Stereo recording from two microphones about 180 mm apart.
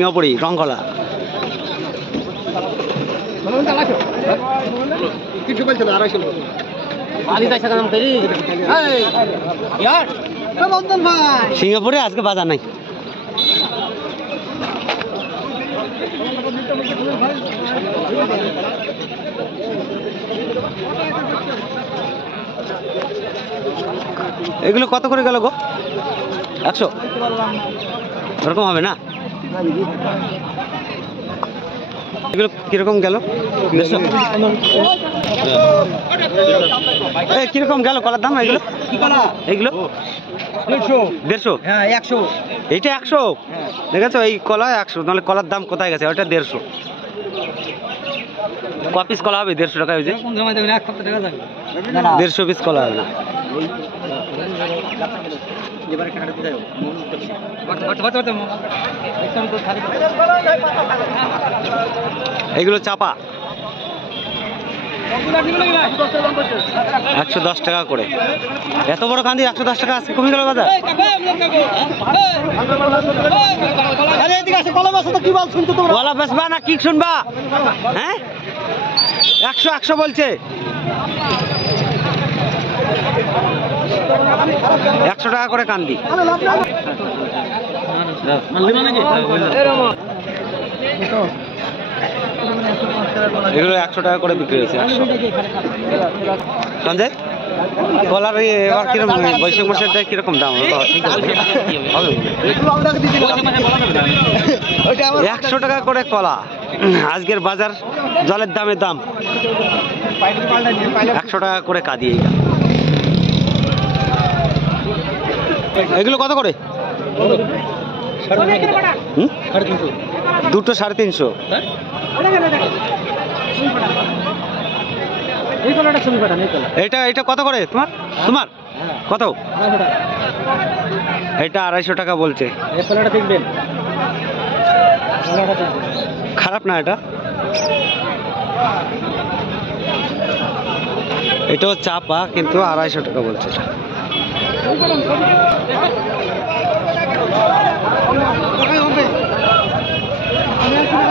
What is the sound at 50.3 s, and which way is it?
A man's voice, 75° left (ahead or behind).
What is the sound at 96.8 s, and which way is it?
Speech, 15° left (ahead or behind).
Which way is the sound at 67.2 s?
10° left (ahead or behind).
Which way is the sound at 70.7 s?
75° left (ahead or behind).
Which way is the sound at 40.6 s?
65° left (ahead or behind).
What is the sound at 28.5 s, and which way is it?
A man's voice, 10° left (ahead or behind).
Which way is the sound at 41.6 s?
90° left.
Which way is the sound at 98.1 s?
20° left (ahead or behind).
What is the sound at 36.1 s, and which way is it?
Speech, 90° left.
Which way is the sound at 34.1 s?
25° right (ahead or behind).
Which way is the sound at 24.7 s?
15° left (ahead or behind).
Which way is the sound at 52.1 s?
15° left (ahead or behind).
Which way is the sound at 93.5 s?
35° left (ahead or behind).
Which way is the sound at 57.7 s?
45° left (ahead or behind).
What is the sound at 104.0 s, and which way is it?
Speech, 60° left (ahead or behind).